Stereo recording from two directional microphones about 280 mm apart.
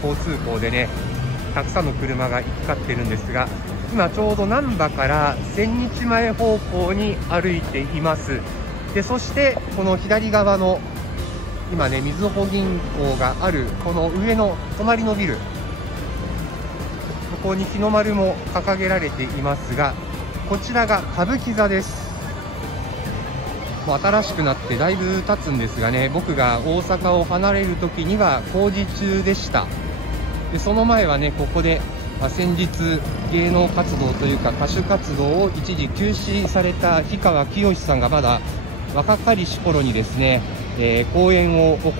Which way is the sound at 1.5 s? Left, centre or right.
Centre.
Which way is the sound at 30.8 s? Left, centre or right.
Centre.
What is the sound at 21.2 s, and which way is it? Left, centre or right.
Speech, centre.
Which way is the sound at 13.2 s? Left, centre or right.
Centre.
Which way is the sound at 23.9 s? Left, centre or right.
Centre.